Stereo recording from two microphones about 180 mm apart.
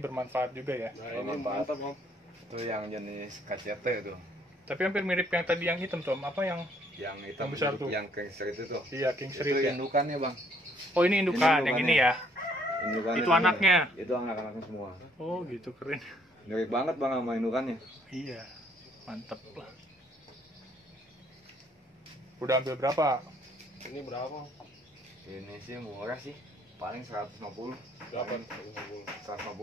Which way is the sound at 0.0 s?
10° right (ahead or behind).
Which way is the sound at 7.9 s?
60° right (ahead or behind).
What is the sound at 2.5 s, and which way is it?
Speech, 35° right (ahead or behind).